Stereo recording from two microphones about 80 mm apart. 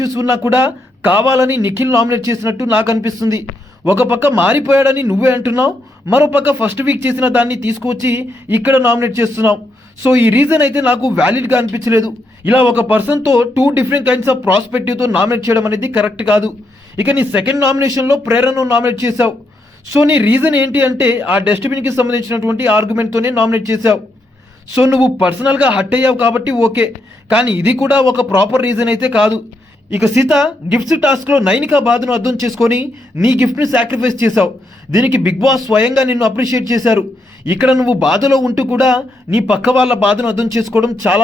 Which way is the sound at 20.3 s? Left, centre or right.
Right.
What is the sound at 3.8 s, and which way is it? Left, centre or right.
Speech, right.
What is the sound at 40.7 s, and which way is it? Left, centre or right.
Speech, centre.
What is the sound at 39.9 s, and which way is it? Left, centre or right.
Speech, right.